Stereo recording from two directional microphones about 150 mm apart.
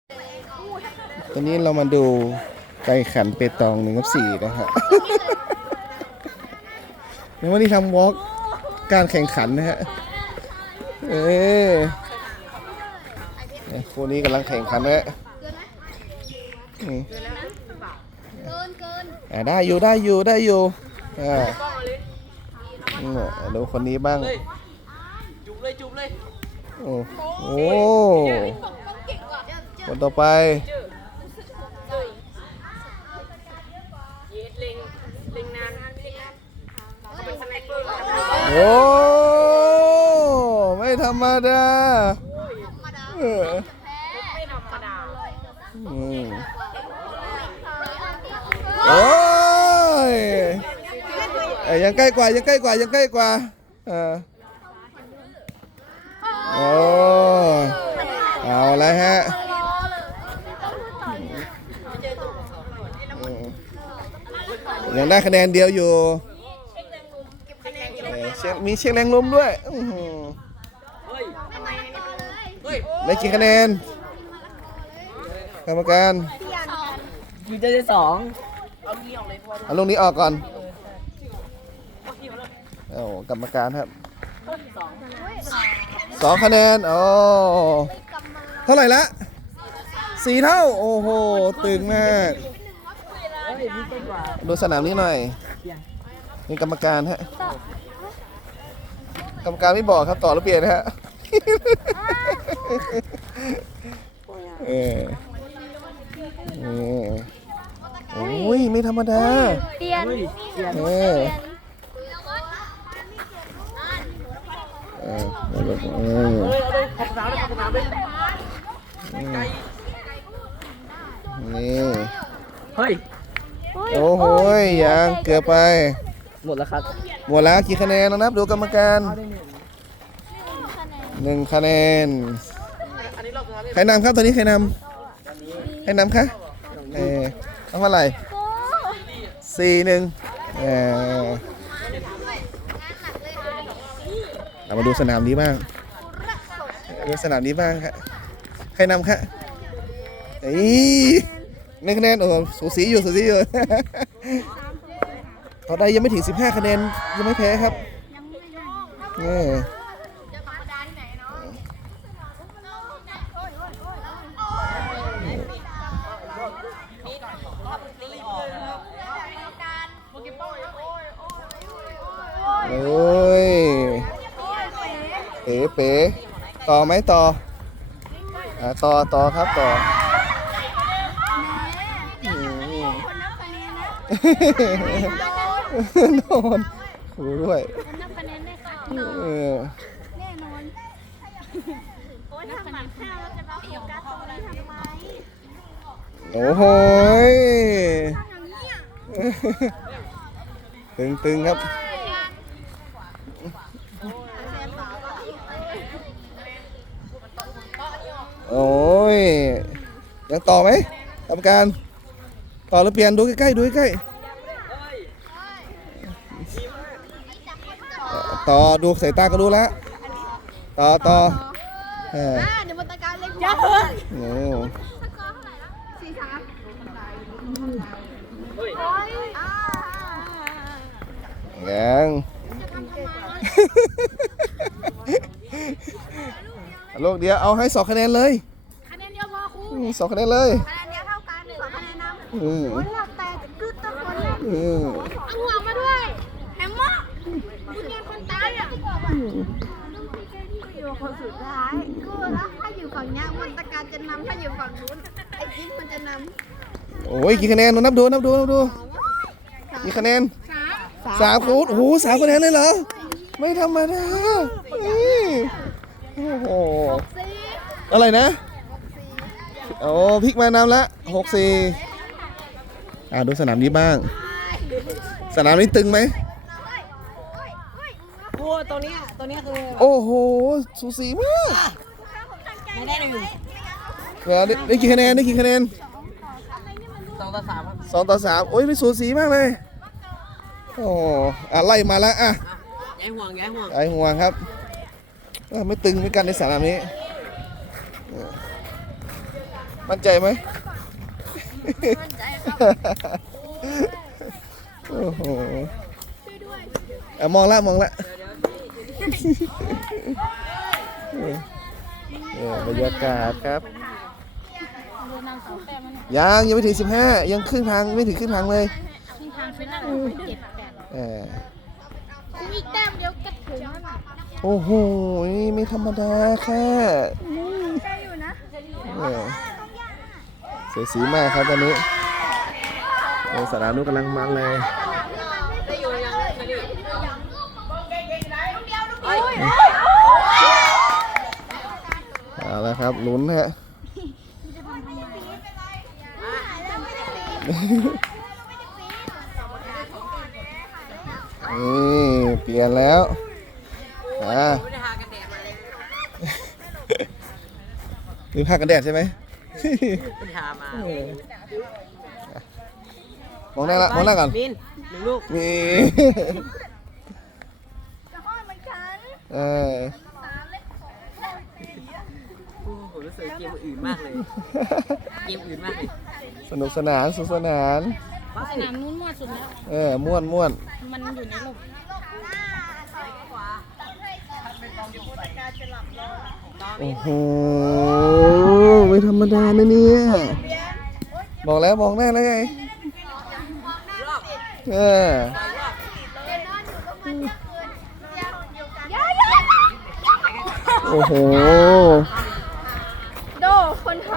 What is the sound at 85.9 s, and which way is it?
Sheep, 35° left (ahead or behind).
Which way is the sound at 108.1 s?
10° left (ahead or behind).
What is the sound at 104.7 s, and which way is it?
Speech, 40° left (ahead or behind).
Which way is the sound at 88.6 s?
70° left (ahead or behind).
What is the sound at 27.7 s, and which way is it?
Speech, 40° left (ahead or behind).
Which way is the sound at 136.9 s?
55° left (ahead or behind).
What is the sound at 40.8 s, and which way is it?
Speech, 40° left (ahead or behind).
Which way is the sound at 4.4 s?
25° left (ahead or behind).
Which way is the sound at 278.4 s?
Centre (ahead or behind).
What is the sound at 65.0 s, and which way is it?
A man's voice, 55° left (ahead or behind).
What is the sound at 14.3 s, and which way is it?
Speech, 30° left (ahead or behind).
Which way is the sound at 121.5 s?
30° left (ahead or behind).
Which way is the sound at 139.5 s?
20° left (ahead or behind).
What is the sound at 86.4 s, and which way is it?
Speech, 30° left (ahead or behind).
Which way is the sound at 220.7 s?
45° left (ahead or behind).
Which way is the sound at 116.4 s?
15° left (ahead or behind).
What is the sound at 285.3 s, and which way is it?
Speech, 40° left (ahead or behind).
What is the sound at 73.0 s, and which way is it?
Speech, 50° left (ahead or behind).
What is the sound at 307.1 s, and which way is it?
Speech, 60° left (ahead or behind).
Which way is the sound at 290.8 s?
45° left (ahead or behind).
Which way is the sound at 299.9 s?
40° left (ahead or behind).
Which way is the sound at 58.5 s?
65° left (ahead or behind).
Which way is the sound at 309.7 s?
35° left (ahead or behind).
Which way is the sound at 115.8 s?
15° left (ahead or behind).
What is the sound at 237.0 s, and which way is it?
Speech, 30° left (ahead or behind).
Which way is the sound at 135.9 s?
70° left (ahead or behind).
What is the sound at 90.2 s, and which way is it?
Speech, 20° left (ahead or behind).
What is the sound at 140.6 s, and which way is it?
Speech, 50° left (ahead or behind).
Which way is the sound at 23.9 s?
30° left (ahead or behind).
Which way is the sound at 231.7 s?
35° left (ahead or behind).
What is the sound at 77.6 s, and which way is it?
Speech, 65° left (ahead or behind).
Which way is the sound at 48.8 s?
35° left (ahead or behind).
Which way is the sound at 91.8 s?
55° left (ahead or behind).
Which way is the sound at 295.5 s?
45° left (ahead or behind).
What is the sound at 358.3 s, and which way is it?
Speech, 45° left (ahead or behind).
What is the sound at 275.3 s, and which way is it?
Speech, 75° left (ahead or behind).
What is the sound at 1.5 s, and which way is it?
Speech, 45° left (ahead or behind).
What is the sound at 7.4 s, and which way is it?
Speech, 65° left (ahead or behind).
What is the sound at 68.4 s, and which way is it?
Speech, 50° left (ahead or behind).